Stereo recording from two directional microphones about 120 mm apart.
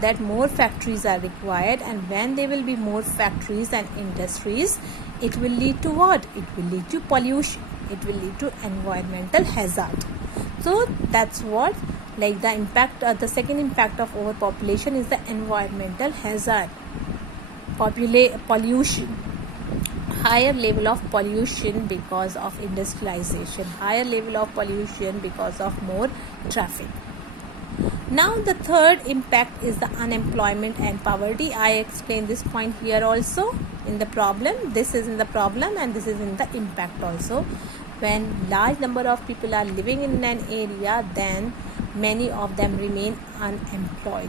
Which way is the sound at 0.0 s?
35° right (ahead or behind).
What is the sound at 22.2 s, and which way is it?
A woman's voice, 35° right (ahead or behind).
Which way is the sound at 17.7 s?
40° right (ahead or behind).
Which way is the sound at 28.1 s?
40° right (ahead or behind).